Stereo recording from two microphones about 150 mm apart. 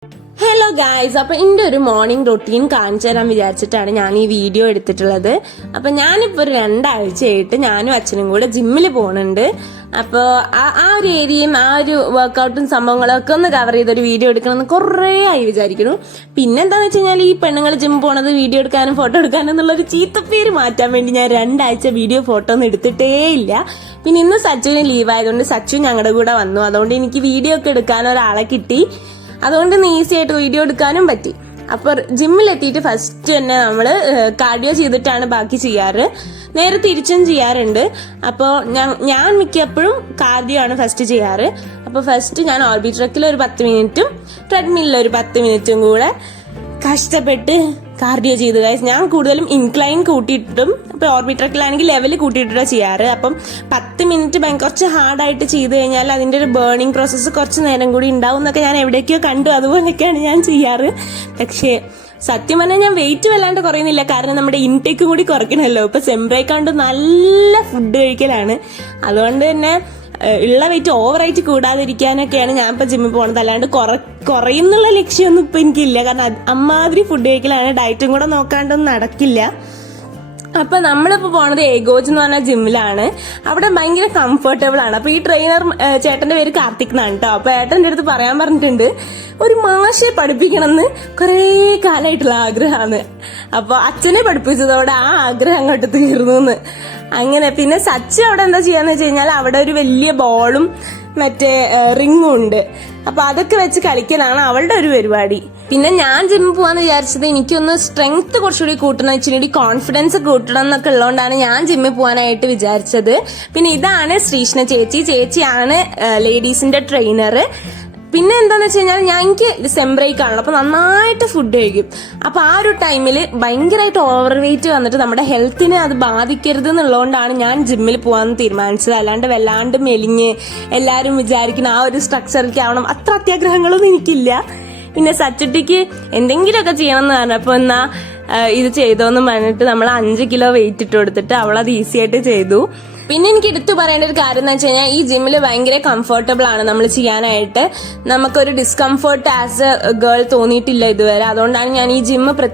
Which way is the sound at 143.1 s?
30° right (ahead or behind).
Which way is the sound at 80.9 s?
15° right (ahead or behind).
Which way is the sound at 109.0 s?
25° right (ahead or behind).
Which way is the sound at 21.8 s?
50° right (ahead or behind).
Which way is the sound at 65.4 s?
45° right (ahead or behind).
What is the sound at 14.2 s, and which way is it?
A woman's voice, 45° right (ahead or behind).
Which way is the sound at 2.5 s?
45° right (ahead or behind).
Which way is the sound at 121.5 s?
35° right (ahead or behind).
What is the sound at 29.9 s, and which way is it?
A woman's voice, 40° right (ahead or behind).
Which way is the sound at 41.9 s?
35° right (ahead or behind).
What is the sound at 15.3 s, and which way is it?
A woman's voice, 55° right (ahead or behind).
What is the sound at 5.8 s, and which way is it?
A woman's voice, 40° right (ahead or behind).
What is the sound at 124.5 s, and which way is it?
A woman's voice, 25° right (ahead or behind).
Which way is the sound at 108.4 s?
15° right (ahead or behind).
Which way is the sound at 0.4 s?
45° right (ahead or behind).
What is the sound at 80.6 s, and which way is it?
A woman's voice, 35° right (ahead or behind).